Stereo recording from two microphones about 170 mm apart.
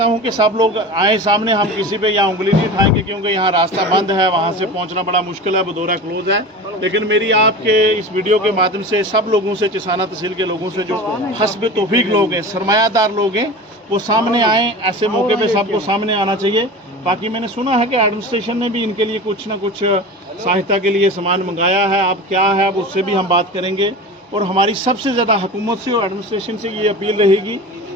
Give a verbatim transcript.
हूँ कि सब लोग आए सामने, हम किसी पे यहाँ उंगली नहीं उठाएंगे क्योंकि यहाँ रास्ता बंद है, वहाँ से पहुँचना बड़ा मुश्किल है, बदौरा क्लोज है। लेकिन मेरी आपके इस वीडियो के माध्यम से सब लोगों से, चिसाना तहसील के लोगों से जो हस्ब तौफीक लोग हैं, सरमायादार लोग हैं, वो सामने आए। ऐसे मौके पे सबको सामने आना चाहिए। बाकी मैंने सुना है कि एडमिनिस्ट्रेशन ने भी इनके लिए कुछ ना कुछ सहायता के लिए सामान मंगाया है। अब क्या है अब उससे भी हम बात करेंगे। और हमारी सबसे ज़्यादा हुकूमत से और एडमिनिस्ट्रेशन से ये अपील रहेगी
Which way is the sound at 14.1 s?
25° right (ahead or behind).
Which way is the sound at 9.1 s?
30° right (ahead or behind).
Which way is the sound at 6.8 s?
90° right.